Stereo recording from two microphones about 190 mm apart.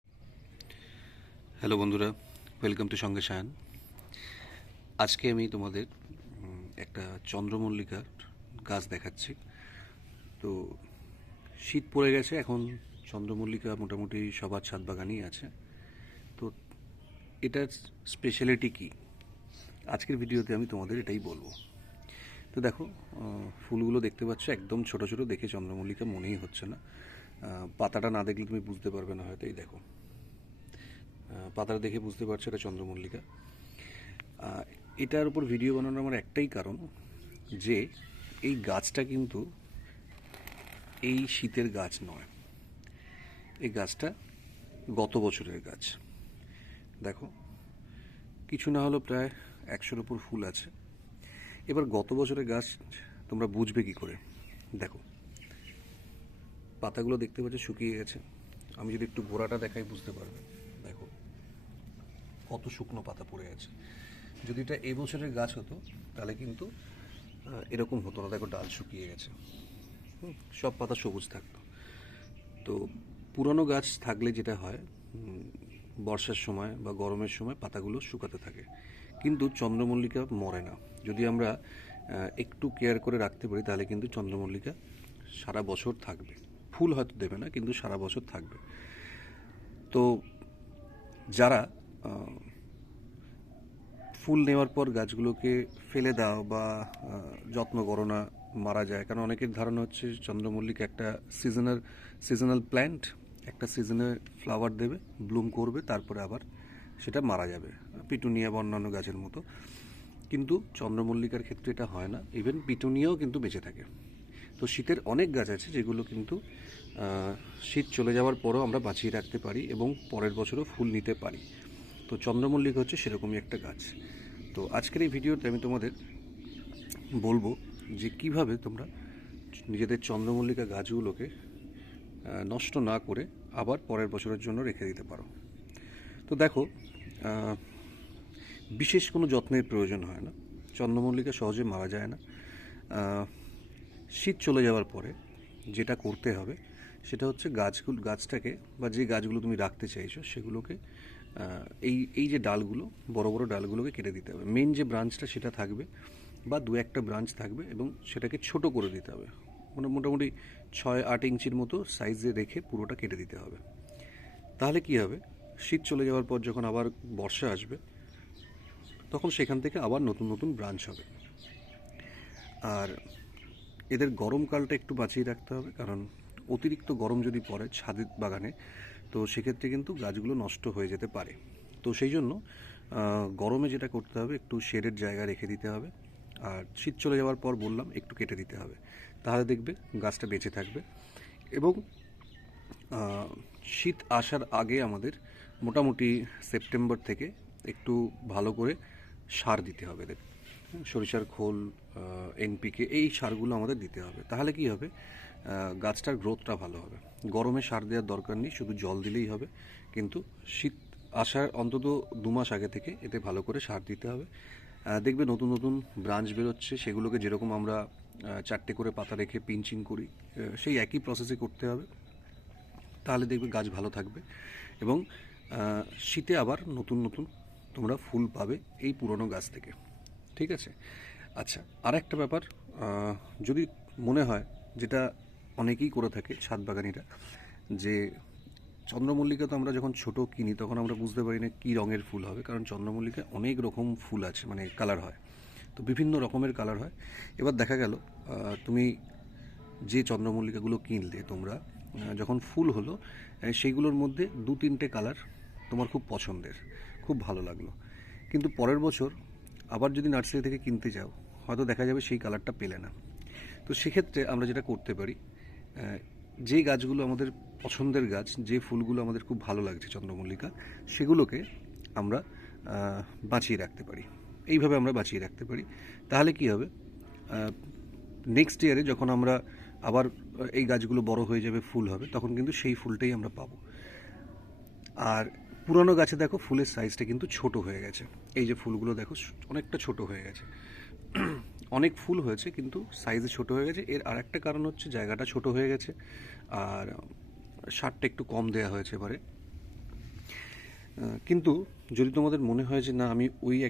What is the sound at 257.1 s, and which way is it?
A man's voice, 15° left (ahead or behind).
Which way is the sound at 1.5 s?
Centre (ahead or behind).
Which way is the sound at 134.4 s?
15° left (ahead or behind).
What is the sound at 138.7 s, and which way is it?
Speech, 10° left (ahead or behind).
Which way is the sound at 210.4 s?
10° left (ahead or behind).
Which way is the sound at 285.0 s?
15° left (ahead or behind).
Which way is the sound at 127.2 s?
15° left (ahead or behind).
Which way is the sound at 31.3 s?
10° left (ahead or behind).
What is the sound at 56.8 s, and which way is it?
Speech, 10° left (ahead or behind).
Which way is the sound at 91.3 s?
10° left (ahead or behind).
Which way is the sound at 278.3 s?
10° left (ahead or behind).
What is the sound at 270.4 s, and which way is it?
Speech, 15° left (ahead or behind).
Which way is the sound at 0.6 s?
Centre (ahead or behind).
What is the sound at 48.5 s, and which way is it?
A man's voice, 10° left (ahead or behind).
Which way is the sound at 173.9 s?
15° left (ahead or behind).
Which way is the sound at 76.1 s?
10° left (ahead or behind).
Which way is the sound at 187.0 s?
10° left (ahead or behind).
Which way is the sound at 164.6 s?
10° left (ahead or behind).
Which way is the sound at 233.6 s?
10° left (ahead or behind).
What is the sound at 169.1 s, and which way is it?
Speech, 10° left (ahead or behind).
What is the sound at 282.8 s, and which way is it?
Speech, centre (ahead or behind).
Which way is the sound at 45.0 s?
10° left (ahead or behind).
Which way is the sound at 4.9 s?
5° left (ahead or behind).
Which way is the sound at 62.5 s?
5° left (ahead or behind).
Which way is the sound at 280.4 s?
10° left (ahead or behind).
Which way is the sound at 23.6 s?
10° left (ahead or behind).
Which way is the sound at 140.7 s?
10° left (ahead or behind).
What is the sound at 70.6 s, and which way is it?
Speech, 10° left (ahead or behind).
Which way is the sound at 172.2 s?
15° left (ahead or behind).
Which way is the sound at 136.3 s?
10° left (ahead or behind).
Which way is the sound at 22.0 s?
10° left (ahead or behind).